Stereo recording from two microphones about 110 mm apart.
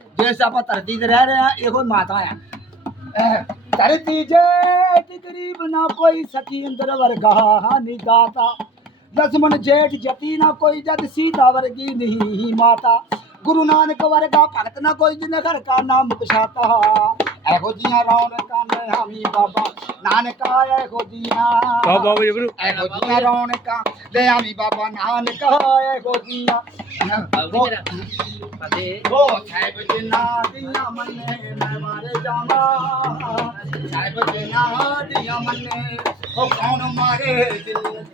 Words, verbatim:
ਜਿਸ ਆਪਾਂ ਧਰਤੀ ਤੇ ਰਹਿ ਰਹੇ ਆ ਇਹੋ ਮਾਤਾ ਆ। ਧਰਤੀ ਜੇ ਗਰੀਬ ਨਾ ਕੋਈ ਸਕੀ ਇੰਦਰ ਵਰਗਾ ਨੀ ਦਾਤਾ, ਲక్ష్మణ ਜੇਠ ਜਤੀ ਨਾ ਕੋਈ ਜਦ ਸੀਤਾ ਵਰਗੀ ਨਹੀਂ ਮਾਤਾ, ਗੁਰੂ ਨਾਨਕ ਵਰਗਾ ਭਗਤ ਨਾ ਕੋਈ ਜਿਨੇ ਘਰ ਕਾ ਨਾਮ ਪਛਾਤਾ, ਇਹੋ ਜੀਆਂ ਰੌਣਕਾਂ ਨੇ ਹਾਮੀ ਬਾਬਾ ਨਾਨਕ ਆਇਆ, ਇਹੋ ਜੀਆਂ ਬਾਬਾ ਗੁਰੂ ਇਹੋ ਜੀਆਂ ਰੌਣਕਾਂ ਲੈ ਹਾਮੀ ਬਾਬਾ ਨਾਨਕ ਆਇਆ, ਇਹੋ ਜੀਆਂ ਉਹ ਸਾਹਿਬ ਜਿਨ੍ਹਾਂ ਦੀਆਂ ਮੰਨੇ ਮੈਂ ਮਾਰੇ ਜਾਵਾਂ, ਸਾਹਿਬ ਜਿਨ੍ਹਾਂ ਦੀਆਂ ਮੰਨੇ ਉਹ ਕੌਣ ਮਾਰੇ ਦਿਲ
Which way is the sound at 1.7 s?
35° left (ahead or behind).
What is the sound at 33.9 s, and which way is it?
Music, 35° left (ahead or behind).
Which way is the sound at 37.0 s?
60° right (ahead or behind).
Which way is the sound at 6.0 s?
50° left (ahead or behind).